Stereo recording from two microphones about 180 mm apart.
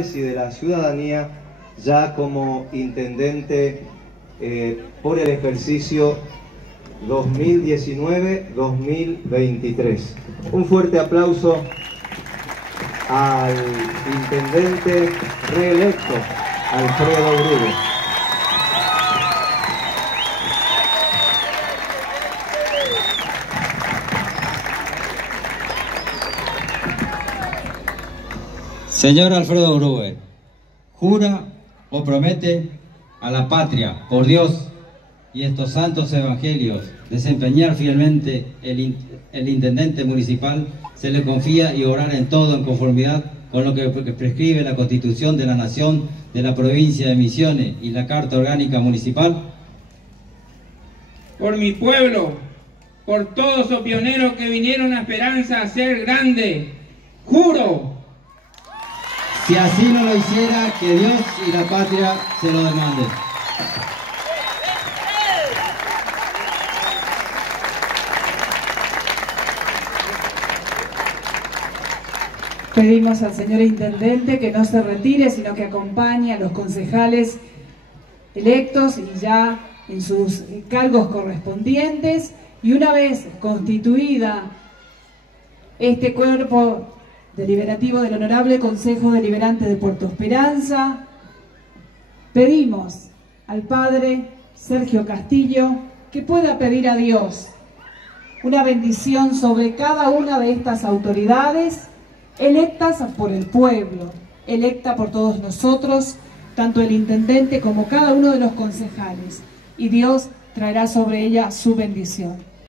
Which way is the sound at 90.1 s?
50° right (ahead or behind).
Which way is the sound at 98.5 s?
40° right (ahead or behind).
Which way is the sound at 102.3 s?
15° left (ahead or behind).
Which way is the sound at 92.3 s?
55° right (ahead or behind).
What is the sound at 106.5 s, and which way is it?
A woman's voice, 45° left (ahead or behind).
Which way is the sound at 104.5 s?
25° left (ahead or behind).